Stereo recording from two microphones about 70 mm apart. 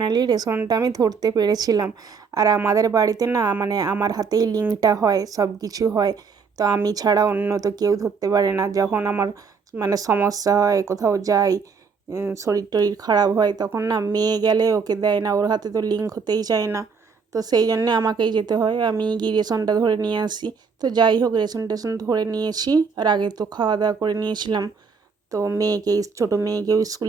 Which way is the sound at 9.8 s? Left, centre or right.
Right.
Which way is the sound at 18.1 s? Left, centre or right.
Right.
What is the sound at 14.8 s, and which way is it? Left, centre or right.
Speech, right.